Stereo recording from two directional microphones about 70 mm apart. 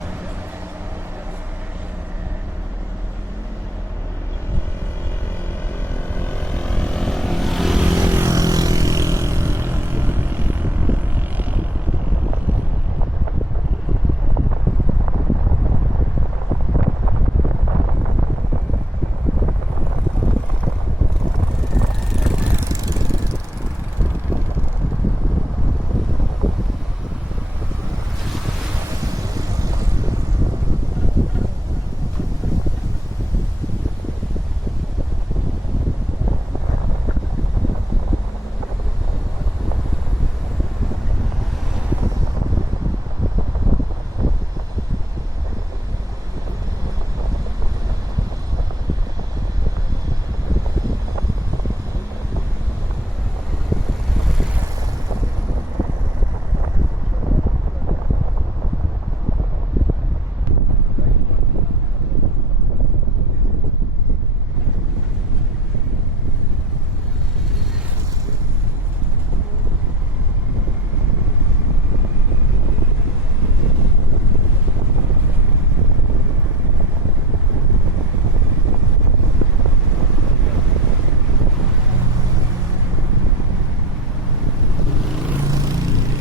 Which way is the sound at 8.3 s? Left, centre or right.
Right.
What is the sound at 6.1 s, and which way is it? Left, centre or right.
Vehicle, left.